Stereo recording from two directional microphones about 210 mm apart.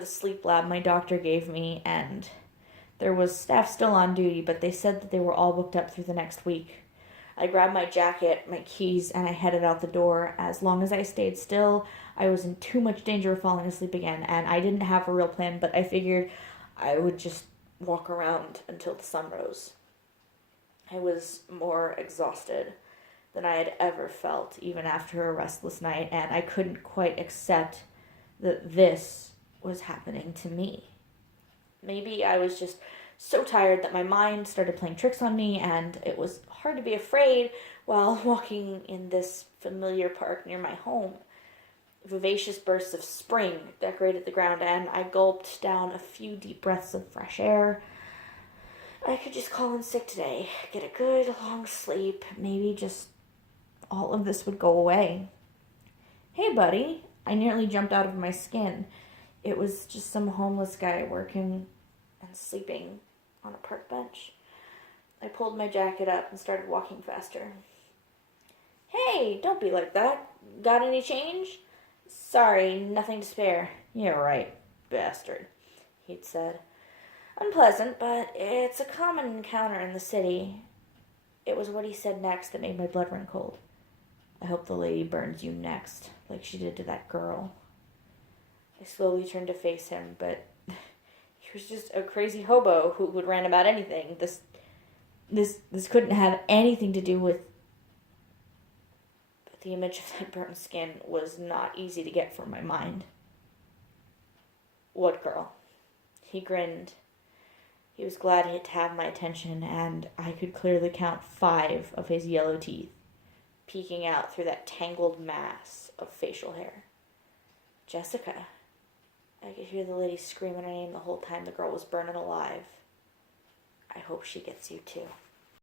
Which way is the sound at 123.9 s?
30° left (ahead or behind).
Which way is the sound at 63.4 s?
35° left (ahead or behind).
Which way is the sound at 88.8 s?
30° left (ahead or behind).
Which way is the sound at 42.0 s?
30° left (ahead or behind).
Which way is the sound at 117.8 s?
30° left (ahead or behind).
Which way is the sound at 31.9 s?
30° left (ahead or behind).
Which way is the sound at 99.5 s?
30° left (ahead or behind).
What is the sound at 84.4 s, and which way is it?
Speech, 30° left (ahead or behind).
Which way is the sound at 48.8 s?
30° left (ahead or behind).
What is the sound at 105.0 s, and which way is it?
Speech, 30° left (ahead or behind).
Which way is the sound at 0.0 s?
35° left (ahead or behind).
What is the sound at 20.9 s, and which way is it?
Speech, 30° left (ahead or behind).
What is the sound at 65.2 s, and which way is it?
A woman's voice, 30° left (ahead or behind).